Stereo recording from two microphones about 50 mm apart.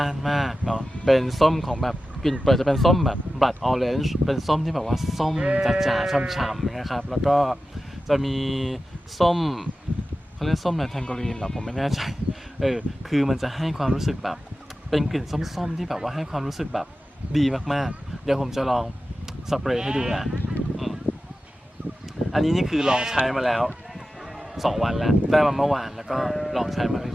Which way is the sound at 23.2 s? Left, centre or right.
Centre.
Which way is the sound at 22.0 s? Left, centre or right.
Centre.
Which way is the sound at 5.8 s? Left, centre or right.
Centre.